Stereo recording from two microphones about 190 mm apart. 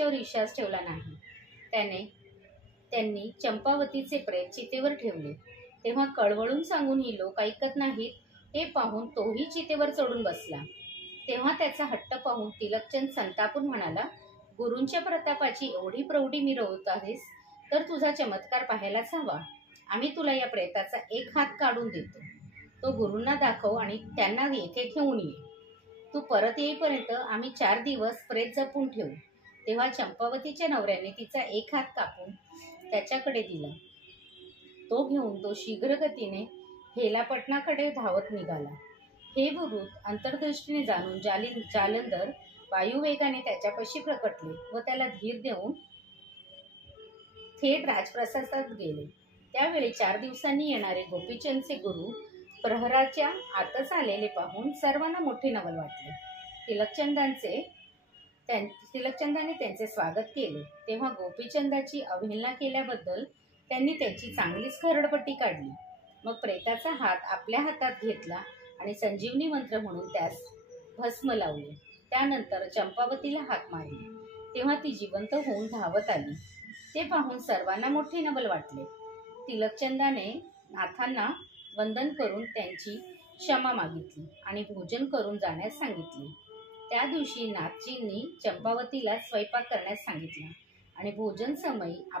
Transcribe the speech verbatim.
विश्वास ठेवला नाही. त्याने त्यांनी चंपावतीचे प्रेत चितेवर ठेवले. तेव्हा कळवळून सांगूनही लोक ऐकत नाहीत हे पाहून तोही चितेवर चढून बसला. तेव्हा त्याचा हट्ट पाहून तिलकचंद संतापून म्हणाला, गुरूंच्या प्रतापाची एवढी प्रौढी मिरवत आहेस तर तुझा चमत्कार पाहायलाच हवा. आम्ही तुला या प्रेताचा एक हात काढून देतो. तो गुरूंना दाखव आणि त्यांना येथे घेऊन ये. तू परत येईपर्यंत आम्ही चार दिवस प्रेत जपून ठेवू. तेव्हा चंपावतीच्या नवऱ्याने तिचा एक हात कापून त्याच्याकडे दिला. तो घेऊन तो शीघ्रगतीने हेलापटणाकडे धावत निघाला. हे वृत्त अंतर्दृष्टीने जाणून जालिं जालंधर वायुवेगाने त्याच्यापाशी प्रकटले व त्याला धीर देऊन थेट राजप्रसादात गेले. त्यावेळी चार दिवसांनी येणारे गोपीचंदचे गुरु प्रहराच्या आतच आलेले पाहून सर्वांना मोठे नवल वाटले. तिलकचंदांचे त्यां तिलकचंदाने त्यांचे स्वागत केले. तेव्हा गोपीचंदाची अवहेलना केल्याबद्दल त्यांनी त्याची चांगलीच खरडपट्टी काढली. मग प्रेताचा हात आपल्या हातात घेतला आणि संजीवनी मंत्र म्हणून त्यास भस्म लावले. त्यानंतर चंपावतीला हाक मारली. तेव्हा ती जिवंत होऊन धावत आली. ते पाहून सर्वांना मोठे नवल वाटले. तिलकचंदाने नाथांना वंदन करून त्यांची क्षमा मागितली आणि भोजन करून जाण्यास सांगितले. त्या दिवशी नाथजींनी चंपावतीला स्वयंपाक करण्यास सांगितला आणि भोजन समयी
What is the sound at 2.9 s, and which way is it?
A woman's voice, 30° right (ahead or behind).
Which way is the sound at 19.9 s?
30° right (ahead or behind).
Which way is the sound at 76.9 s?
30° right (ahead or behind).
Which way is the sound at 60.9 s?
30° right (ahead or behind).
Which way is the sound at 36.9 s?
30° right (ahead or behind).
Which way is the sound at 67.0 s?
30° right (ahead or behind).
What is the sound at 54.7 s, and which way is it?
A woman's voice, 35° right (ahead or behind).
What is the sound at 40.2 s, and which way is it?
A woman's voice, 30° right (ahead or behind).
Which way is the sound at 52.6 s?
35° right (ahead or behind).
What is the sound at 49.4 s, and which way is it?
A woman's voice, 30° right (ahead or behind).